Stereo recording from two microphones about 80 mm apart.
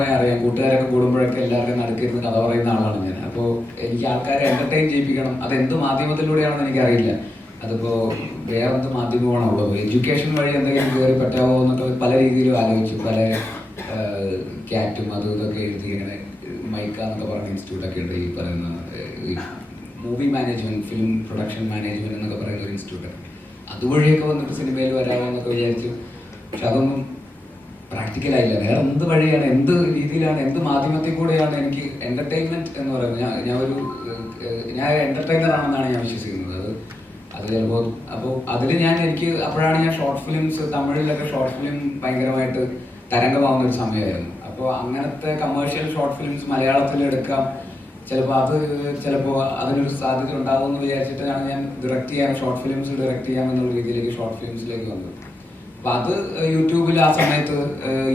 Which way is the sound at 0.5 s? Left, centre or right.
Left.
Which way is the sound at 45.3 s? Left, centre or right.
Left.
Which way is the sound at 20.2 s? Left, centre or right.
Left.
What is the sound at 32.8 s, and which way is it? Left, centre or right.
A man's voice, left.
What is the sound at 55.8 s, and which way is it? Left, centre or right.
A man's voice, left.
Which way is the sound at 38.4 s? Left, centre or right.
Left.